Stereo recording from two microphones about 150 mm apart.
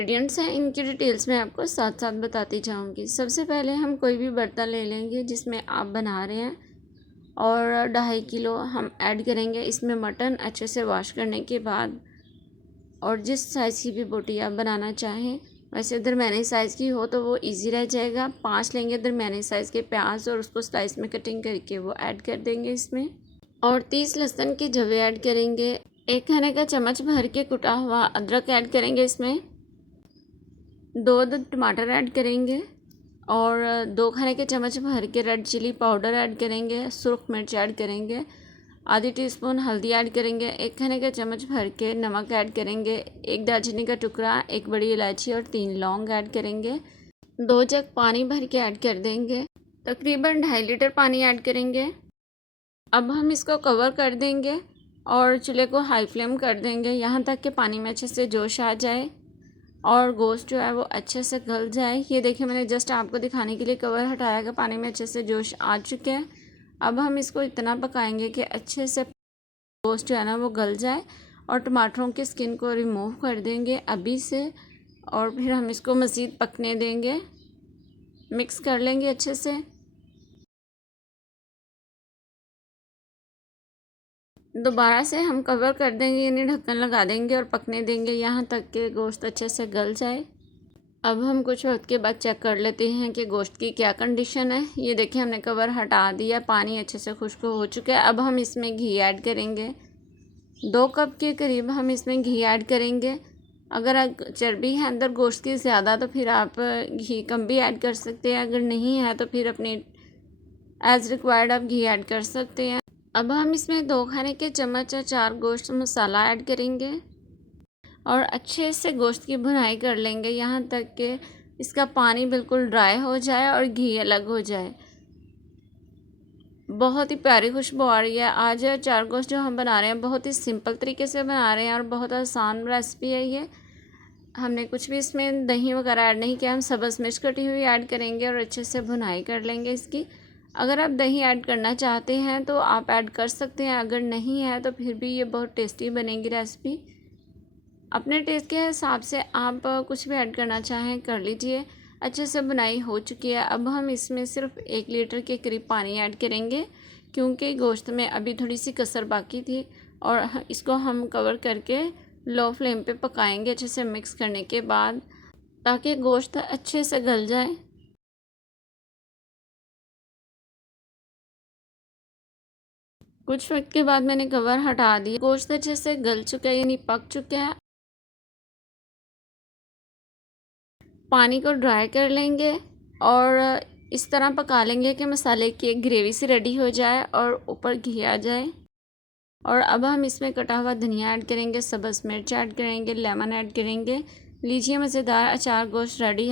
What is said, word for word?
Ingredients हैं, इनकी details मैं आपको साथ साथ बताती जाऊंगी। सबसे पहले हम कोई भी बर्तन ले लेंगे जिसमें आप बना रहे हैं और ढाई किलो हम ऐड करेंगे इसमें मटन अच्छे से वॉश करने के बाद। और जिस साइज़ की भी बोटी आप बनाना चाहें, वैसे दरमियानी साइज़ की हो तो वो इजी रह जाएगा। पाँच लेंगे दरमियानी साइज़ के प्याज और उसको स्लाइस में कटिंग करके वो ऐड कर देंगे इसमें। और तीस लहसुन के जवे ऐड करेंगे। एक खाने का चम्मच भर के कुटा हुआ अदरक ऐड करेंगे इसमें। दो टमाटर ऐड करेंगे और दो खाने के चम्मच भर के रेड चिली पाउडर ऐड करेंगे। सुर्ख मिर्च ऐड करेंगे। आधी टीस्पून हल्दी ऐड करेंगे। एक खाने का चम्मच भर के नमक ऐड करेंगे। एक दालचीनी का टुकड़ा, एक बड़ी इलायची और तीन लौंग ऐड करेंगे। दो जग पानी भर के ऐड कर देंगे। तकरीबन ढाई लीटर पानी ऐड करेंगे। अब हम इसको कवर कर देंगे और चूल्हे को हाई फ्लेम कर देंगे यहाँ तक कि पानी में अच्छे से जोश आ जाए और गोश्त जो है वो अच्छे से गल जाए। ये देखिए मैंने जस्ट आपको दिखाने के लिए कवर हटाया कि पानी में अच्छे से जोश आ चुके हैं। अब हम इसको इतना पकाएंगे कि अच्छे से गोश्त जो है ना वो गल जाए और टमाटरों की स्किन को रिमूव कर देंगे अभी से और फिर हम इसको मज़ीद पकने देंगे। मिक्स कर लेंगे अच्छे से। दोबारा से हम कवर कर देंगे यानी ढक्कन लगा देंगे और पकने देंगे यहाँ तक कि गोश्त अच्छे से गल जाए। अब हम कुछ वक्त के बाद चेक कर लेते हैं कि गोश्त की क्या कंडीशन है। ये देखिए हमने कवर हटा दिया, पानी अच्छे से खुश्क हो चुका है। अब हम इसमें घी ऐड करेंगे। दो कप के करीब हम इसमें घी ऐड करेंगे। अगर चर्बी है अंदर गोश्त की ज़्यादा तो फिर आप घी कम भी ऐड कर सकते हैं, अगर नहीं है तो फिर अपने एज़ रिक्वायर्ड आप घी ऐड कर सकते हैं। अब हम इसमें दो खाने के चम्मच या चार गोश्त मसाला ऐड करेंगे और अच्छे से गोश्त की भुनाई कर लेंगे यहाँ तक कि इसका पानी बिल्कुल ड्राई हो जाए और घी अलग हो जाए। बहुत ही प्यारी खुशबू आ रही है। आज चार गोश्त जो हम बना रहे हैं बहुत ही सिंपल तरीके से बना रहे हैं और बहुत आसान रेसिपी है ये। हमने कुछ भी इसमें दही वगैरह ऐड नहीं किया। हम सब्ज़ मिर्च कटी हुई ऐड करेंगे और अच्छे से भुनाई कर लेंगे इसकी। अगर आप दही ऐड करना चाहते हैं तो आप ऐड कर सकते हैं, अगर नहीं है तो फिर भी ये बहुत टेस्टी बनेगी रेसिपी। अपने टेस्ट के हिसाब से आप कुछ भी ऐड करना चाहें कर लीजिए। अच्छे से बुनाई हो चुकी है। अब हम इसमें सिर्फ एक लीटर के करीब पानी ऐड करेंगे क्योंकि गोश्त में अभी थोड़ी सी कसर बाकी थी और इसको हम कवर करके लो फ्लेम पे पकाएंगे अच्छे से मिक्स करने के बाद, ताकि गोश्त अच्छे से गल जाए। कुछ वक्त के बाद मैंने कवर हटा दिया। गोश्त अच्छे से गल चुका है यानी पक चुका है। पानी को ड्राई कर लेंगे और इस तरह पका लेंगे कि मसाले की एक ग्रेवी सी रेडी हो जाए और ऊपर घी आ जाए। और अब हम इसमें कटा हुआ धनिया ऐड करेंगे, सब्ज़ मिर्च ऐड करेंगे, लेमन ऐड करेंगे। लीजिए मज़ेदार अचार गोश्त रेडी है।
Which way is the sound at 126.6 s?
30° left (ahead or behind).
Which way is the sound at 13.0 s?
25° left (ahead or behind).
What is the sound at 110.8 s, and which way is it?
A woman's voice, 25° left (ahead or behind).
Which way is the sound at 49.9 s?
25° left (ahead or behind).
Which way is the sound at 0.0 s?
25° left (ahead or behind).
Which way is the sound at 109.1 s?
30° left (ahead or behind).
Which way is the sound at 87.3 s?
30° left (ahead or behind).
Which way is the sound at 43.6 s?
30° left (ahead or behind).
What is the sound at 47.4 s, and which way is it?
A woman's voice, 40° left (ahead or behind).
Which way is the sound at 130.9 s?
30° left (ahead or behind).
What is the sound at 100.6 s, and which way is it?
A woman's voice, 25° left (ahead or behind).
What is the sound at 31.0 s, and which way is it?
A woman's voice, 30° left (ahead or behind).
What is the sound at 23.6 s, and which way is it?
A woman's voice, 35° left (ahead or behind).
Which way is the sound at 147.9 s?
25° left (ahead or behind).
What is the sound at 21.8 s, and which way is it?
A woman's voice, 25° left (ahead or behind).